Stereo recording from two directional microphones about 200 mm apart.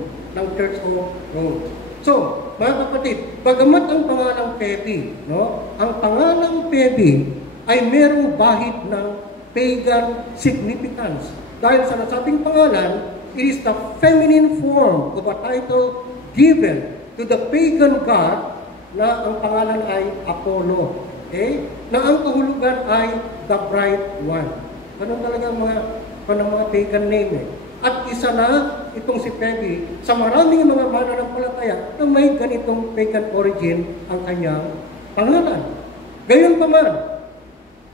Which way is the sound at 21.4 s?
55° left (ahead or behind).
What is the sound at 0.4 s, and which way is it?
A man's voice, 55° left (ahead or behind).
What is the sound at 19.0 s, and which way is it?
A man's voice, 55° left (ahead or behind).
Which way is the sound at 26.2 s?
55° left (ahead or behind).